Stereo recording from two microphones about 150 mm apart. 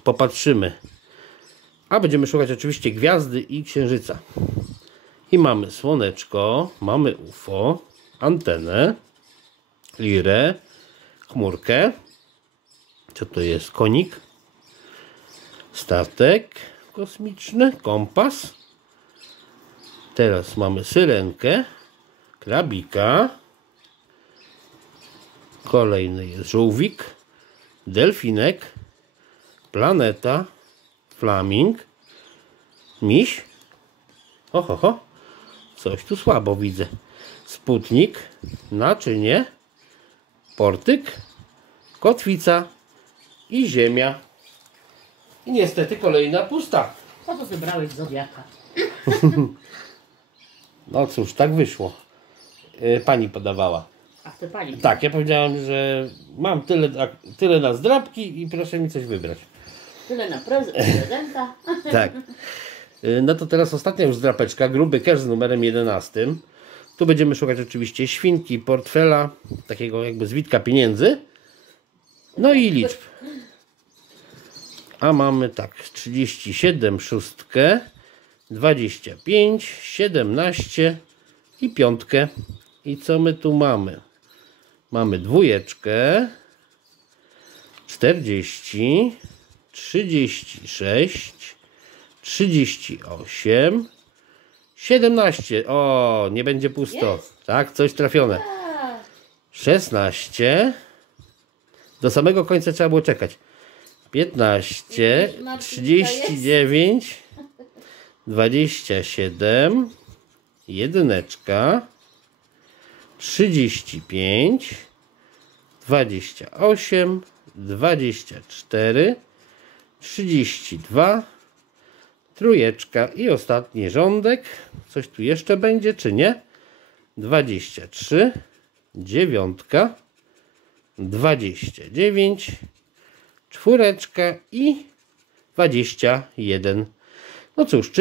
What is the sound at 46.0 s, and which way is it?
Speech, 45° right (ahead or behind).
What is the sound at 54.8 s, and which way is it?
Speech, 35° right (ahead or behind).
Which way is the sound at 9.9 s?
45° right (ahead or behind).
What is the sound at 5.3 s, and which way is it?
Speech, 45° right (ahead or behind).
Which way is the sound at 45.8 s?
50° right (ahead or behind).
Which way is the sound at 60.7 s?
45° right (ahead or behind).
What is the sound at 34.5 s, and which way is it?
Speech, 35° right (ahead or behind).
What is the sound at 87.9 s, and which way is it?
Speech, 45° right (ahead or behind).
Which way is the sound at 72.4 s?
50° right (ahead or behind).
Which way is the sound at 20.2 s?
40° right (ahead or behind).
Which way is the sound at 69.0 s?
45° right (ahead or behind).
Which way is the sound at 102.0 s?
45° right (ahead or behind).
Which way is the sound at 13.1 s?
45° right (ahead or behind).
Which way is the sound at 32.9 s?
45° right (ahead or behind).